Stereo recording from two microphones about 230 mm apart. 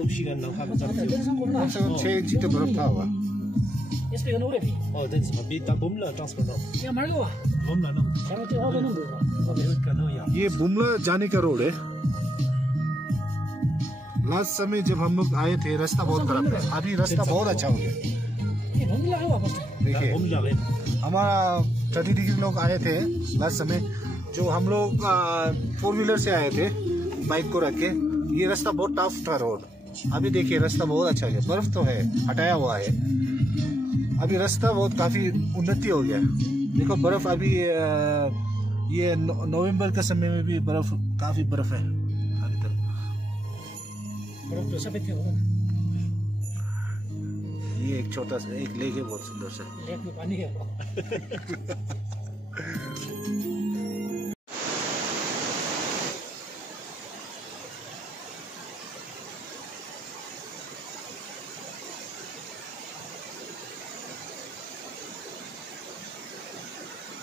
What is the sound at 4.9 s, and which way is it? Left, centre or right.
Speech, left.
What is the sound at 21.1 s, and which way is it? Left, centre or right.
Speech, centre.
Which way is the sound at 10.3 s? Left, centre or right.
Centre.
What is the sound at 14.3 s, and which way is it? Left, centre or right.
A man's voice, centre.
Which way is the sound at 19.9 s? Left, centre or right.
Left.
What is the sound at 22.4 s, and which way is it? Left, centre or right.
Speech, centre.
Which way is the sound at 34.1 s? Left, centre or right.
Centre.